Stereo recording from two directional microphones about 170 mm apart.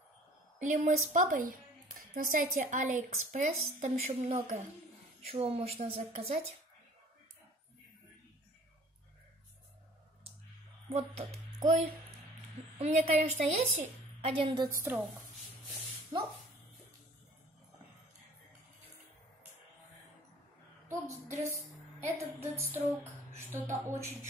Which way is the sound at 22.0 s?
15° right (ahead or behind).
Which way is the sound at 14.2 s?
30° right (ahead or behind).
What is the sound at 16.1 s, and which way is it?
Speech, 25° right (ahead or behind).